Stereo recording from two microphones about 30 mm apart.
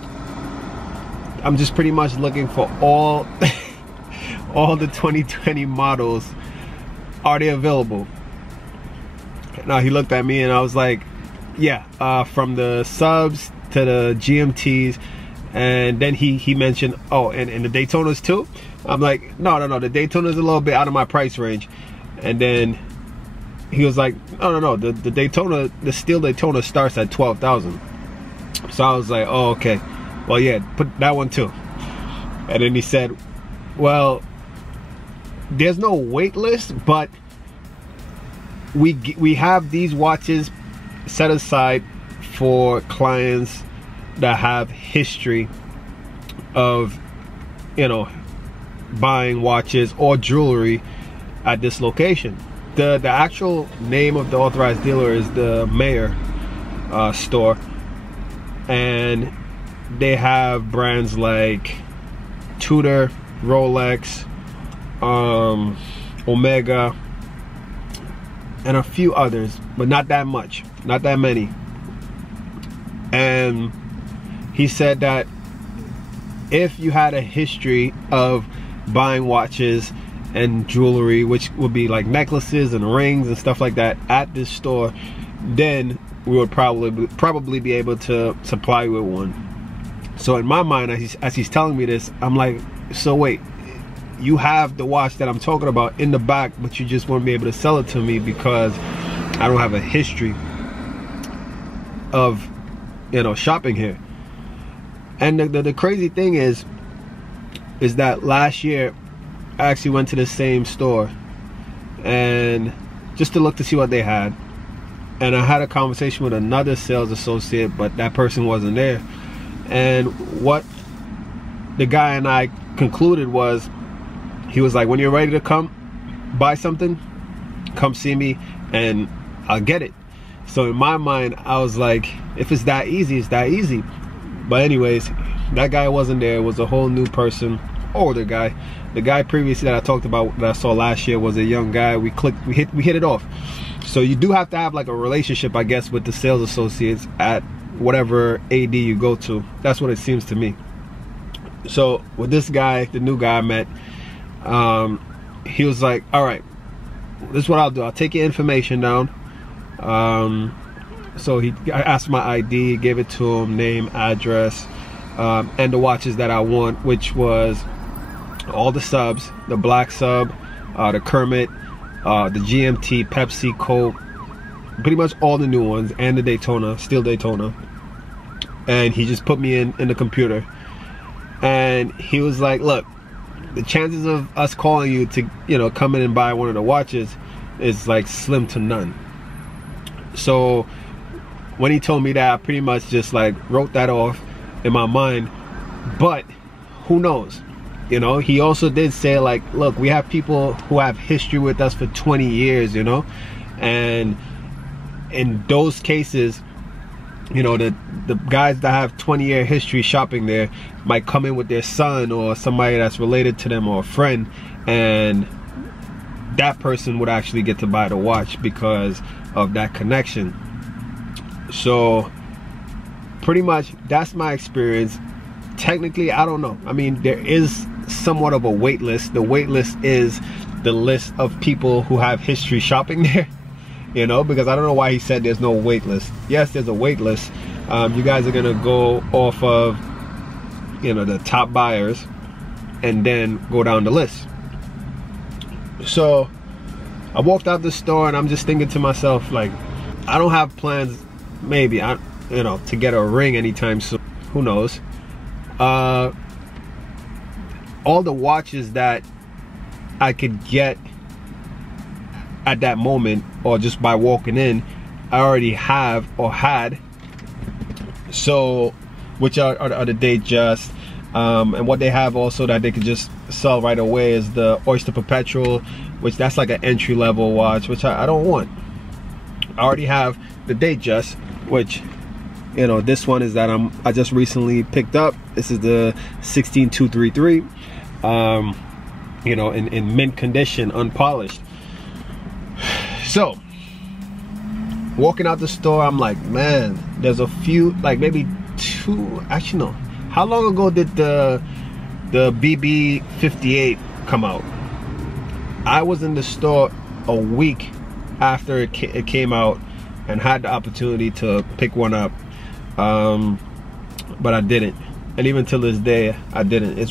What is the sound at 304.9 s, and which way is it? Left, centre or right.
Vehicle, centre.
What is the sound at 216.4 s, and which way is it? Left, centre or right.
Speech, centre.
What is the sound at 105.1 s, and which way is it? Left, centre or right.
Speech, centre.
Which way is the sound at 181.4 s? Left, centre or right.
Centre.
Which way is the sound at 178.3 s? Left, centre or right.
Centre.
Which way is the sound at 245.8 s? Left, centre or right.
Centre.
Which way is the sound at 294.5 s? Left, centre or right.
Centre.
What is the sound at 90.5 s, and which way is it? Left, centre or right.
Speech, centre.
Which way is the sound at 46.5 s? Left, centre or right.
Centre.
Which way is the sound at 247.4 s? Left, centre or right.
Centre.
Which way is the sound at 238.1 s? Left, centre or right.
Centre.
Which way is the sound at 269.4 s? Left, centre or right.
Centre.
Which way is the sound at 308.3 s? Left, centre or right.
Centre.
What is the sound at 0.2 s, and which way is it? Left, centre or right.
Vehicle, left.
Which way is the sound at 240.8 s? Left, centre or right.
Left.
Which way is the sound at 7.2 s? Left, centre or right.
Centre.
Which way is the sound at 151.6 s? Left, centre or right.
Centre.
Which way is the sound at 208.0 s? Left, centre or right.
Centre.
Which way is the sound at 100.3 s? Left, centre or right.
Left.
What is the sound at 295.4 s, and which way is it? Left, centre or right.
Speech, centre.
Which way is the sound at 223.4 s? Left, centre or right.
Centre.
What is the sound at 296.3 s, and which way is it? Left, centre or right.
Speech, centre.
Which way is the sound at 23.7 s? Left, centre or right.
Centre.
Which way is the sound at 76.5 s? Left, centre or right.
Centre.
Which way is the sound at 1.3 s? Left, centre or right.
Centre.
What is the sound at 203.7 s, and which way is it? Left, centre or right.
Speech, centre.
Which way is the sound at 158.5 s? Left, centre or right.
Centre.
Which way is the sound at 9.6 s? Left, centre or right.
Centre.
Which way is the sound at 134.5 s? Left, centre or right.
Centre.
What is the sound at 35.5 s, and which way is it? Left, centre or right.
Speech, centre.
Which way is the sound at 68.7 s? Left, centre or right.
Centre.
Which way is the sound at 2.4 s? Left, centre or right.
Centre.